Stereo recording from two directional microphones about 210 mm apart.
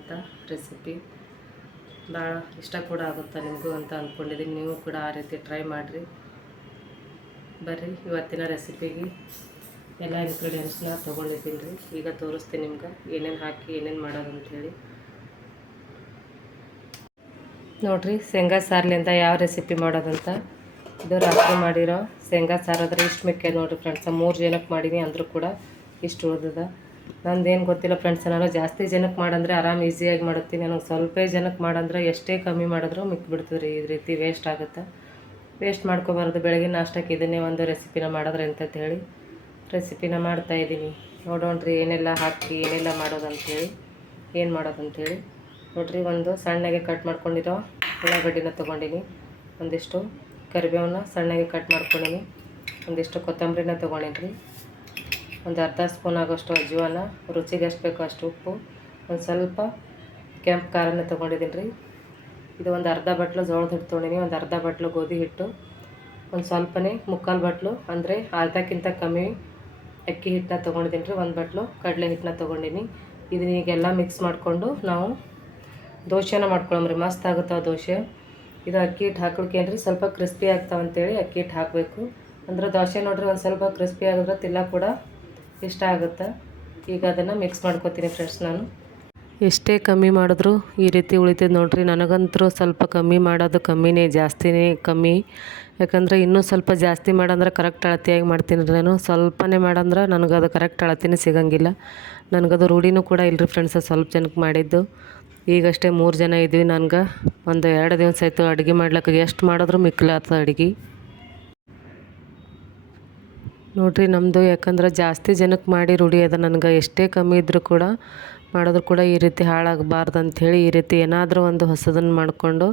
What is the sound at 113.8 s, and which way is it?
Speech, 50° right (ahead or behind).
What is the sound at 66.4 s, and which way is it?
Speech, 10° left (ahead or behind).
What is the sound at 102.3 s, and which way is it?
Speech, 50° right (ahead or behind).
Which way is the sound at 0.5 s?
Centre (ahead or behind).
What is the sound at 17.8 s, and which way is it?
A woman's voice, 5° left (ahead or behind).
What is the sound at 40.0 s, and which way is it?
Speech, 5° left (ahead or behind).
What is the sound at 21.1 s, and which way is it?
Speech, 5° left (ahead or behind).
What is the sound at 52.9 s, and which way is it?
Speech, 5° left (ahead or behind).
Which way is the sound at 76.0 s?
5° left (ahead or behind).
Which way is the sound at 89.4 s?
50° right (ahead or behind).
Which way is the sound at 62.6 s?
10° left (ahead or behind).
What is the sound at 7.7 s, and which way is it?
Speech, centre (ahead or behind).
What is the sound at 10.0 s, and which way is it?
Speech, 30° right (ahead or behind).